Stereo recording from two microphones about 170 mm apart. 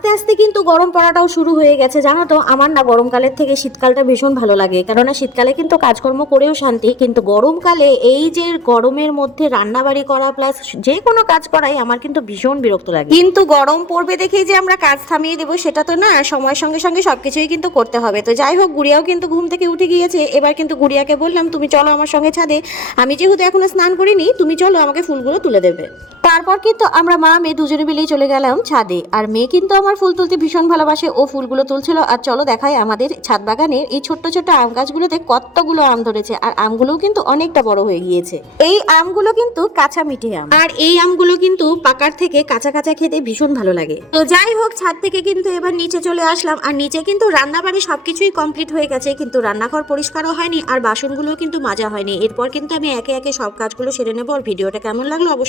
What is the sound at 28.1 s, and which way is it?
A woman's voice, centre (ahead or behind).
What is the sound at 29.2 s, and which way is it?
A woman's voice, 55° left (ahead or behind).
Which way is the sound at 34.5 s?
50° left (ahead or behind).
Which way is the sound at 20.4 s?
50° left (ahead or behind).